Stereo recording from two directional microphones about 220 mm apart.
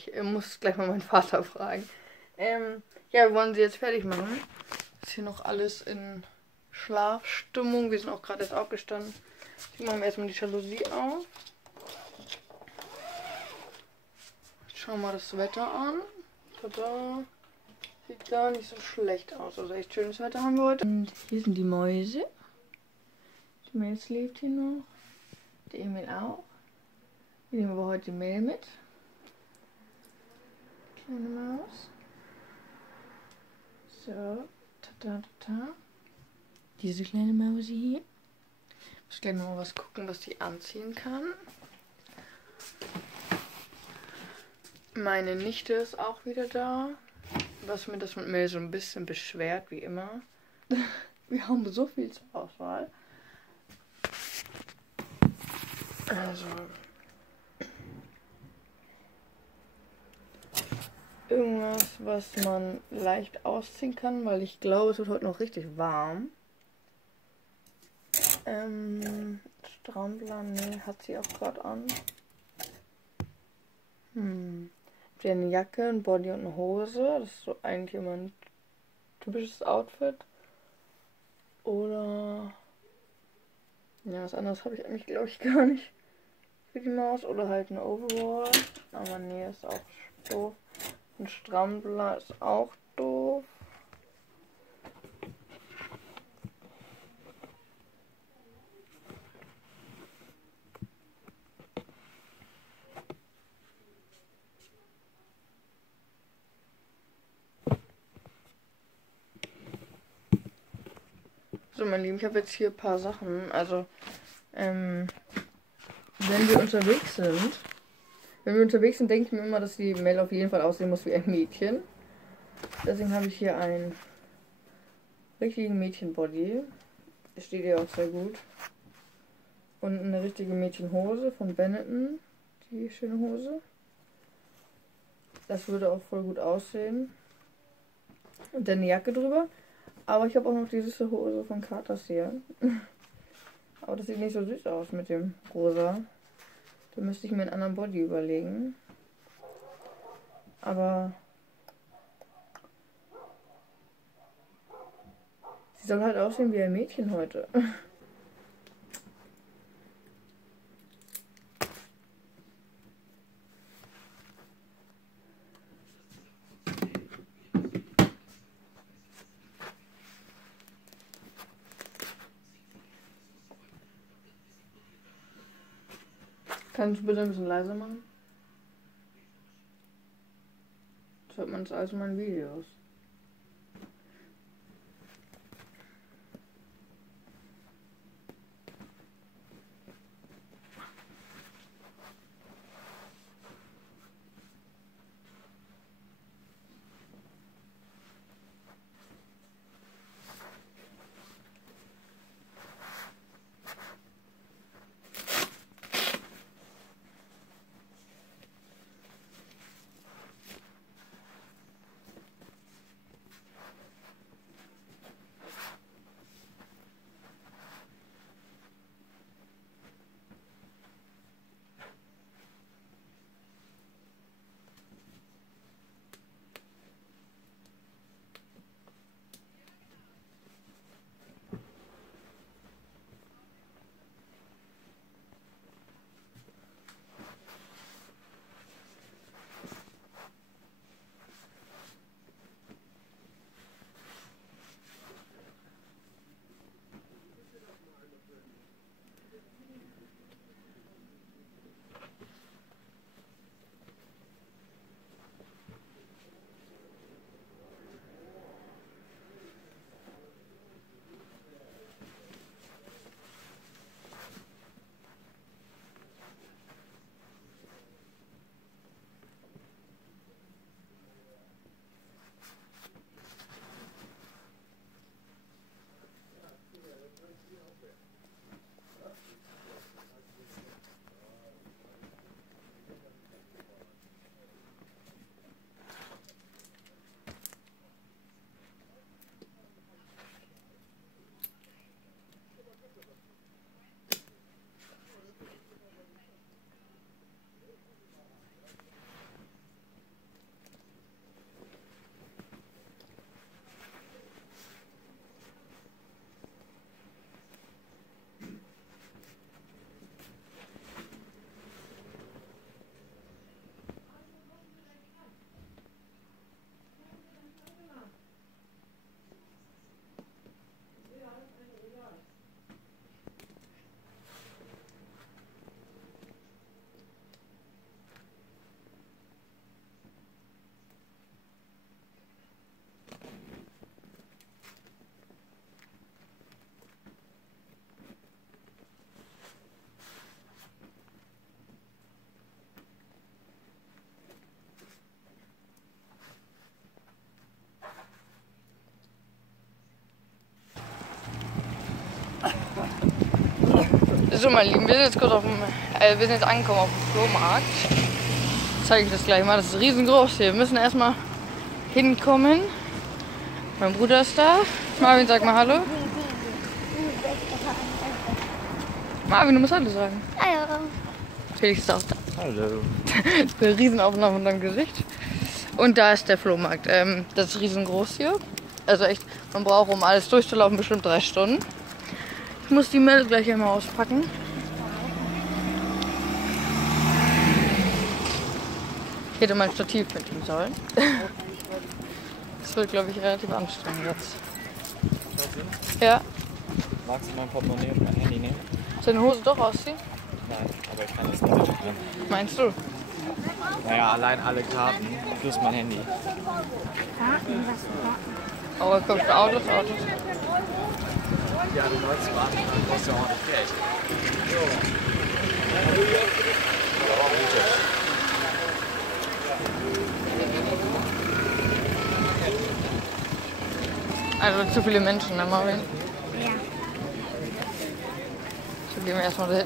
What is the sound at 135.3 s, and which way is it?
Speech, 5° right (ahead or behind).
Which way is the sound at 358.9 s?
Centre (ahead or behind).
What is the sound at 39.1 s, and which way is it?
Speech, 20° right (ahead or behind).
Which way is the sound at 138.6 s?
10° right (ahead or behind).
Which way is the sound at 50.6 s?
20° right (ahead or behind).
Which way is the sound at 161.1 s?
Centre (ahead or behind).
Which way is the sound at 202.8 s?
15° left (ahead or behind).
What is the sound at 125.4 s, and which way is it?
Speech, 5° right (ahead or behind).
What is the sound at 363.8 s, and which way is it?
Speech, 5° right (ahead or behind).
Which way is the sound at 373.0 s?
5° left (ahead or behind).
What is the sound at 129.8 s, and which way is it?
Speech, 10° right (ahead or behind).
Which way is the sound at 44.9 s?
Centre (ahead or behind).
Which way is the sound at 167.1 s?
40° right (ahead or behind).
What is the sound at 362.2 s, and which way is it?
Speech, centre (ahead or behind).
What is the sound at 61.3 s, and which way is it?
Speech, 30° left (ahead or behind).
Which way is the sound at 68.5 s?
15° left (ahead or behind).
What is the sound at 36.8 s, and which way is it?
Speech, 25° right (ahead or behind).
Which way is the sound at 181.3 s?
5° left (ahead or behind).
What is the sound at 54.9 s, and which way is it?
Walk, 35° right (ahead or behind).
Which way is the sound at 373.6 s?
10° right (ahead or behind).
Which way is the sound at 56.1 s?
15° left (ahead or behind).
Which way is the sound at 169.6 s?
20° left (ahead or behind).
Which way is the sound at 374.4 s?
5° left (ahead or behind).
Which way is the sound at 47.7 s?
5° left (ahead or behind).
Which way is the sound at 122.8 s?
5° right (ahead or behind).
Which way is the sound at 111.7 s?
5° right (ahead or behind).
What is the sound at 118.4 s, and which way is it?
Speech, 5° right (ahead or behind).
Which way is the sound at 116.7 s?
15° right (ahead or behind).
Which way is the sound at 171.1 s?
15° left (ahead or behind).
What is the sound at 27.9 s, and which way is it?
Speech, 15° right (ahead or behind).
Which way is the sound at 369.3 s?
5° right (ahead or behind).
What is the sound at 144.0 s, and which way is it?
Speech, 10° right (ahead or behind).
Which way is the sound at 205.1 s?
5° left (ahead or behind).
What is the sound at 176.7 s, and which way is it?
Speech, 5° left (ahead or behind).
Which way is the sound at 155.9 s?
10° right (ahead or behind).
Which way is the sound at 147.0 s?
5° right (ahead or behind).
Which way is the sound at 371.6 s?
Centre (ahead or behind).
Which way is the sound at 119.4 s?
5° right (ahead or behind).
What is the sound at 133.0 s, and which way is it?
Speech, 10° right (ahead or behind).